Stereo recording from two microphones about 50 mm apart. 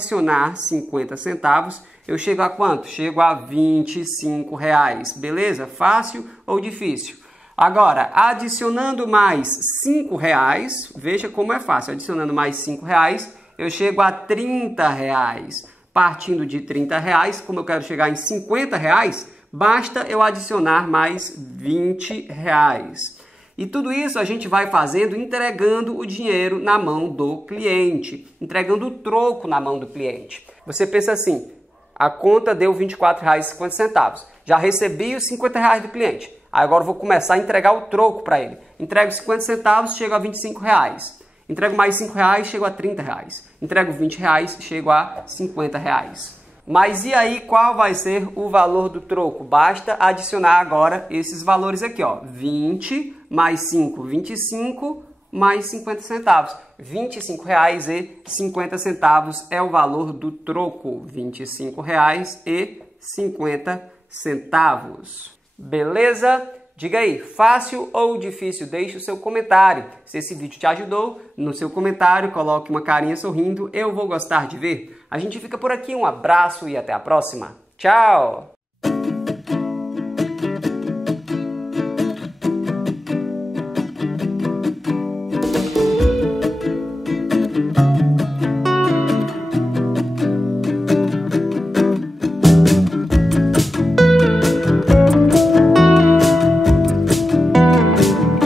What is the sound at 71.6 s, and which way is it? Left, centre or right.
A man's voice, centre.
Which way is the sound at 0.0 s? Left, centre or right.
Centre.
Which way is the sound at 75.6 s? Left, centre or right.
Centre.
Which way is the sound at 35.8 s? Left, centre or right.
Centre.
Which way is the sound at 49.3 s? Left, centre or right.
Centre.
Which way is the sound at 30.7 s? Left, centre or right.
Centre.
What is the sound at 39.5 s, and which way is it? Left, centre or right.
A woman's voice, centre.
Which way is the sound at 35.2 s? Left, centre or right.
Centre.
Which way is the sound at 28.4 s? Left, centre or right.
Centre.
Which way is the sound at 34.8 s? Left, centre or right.
Centre.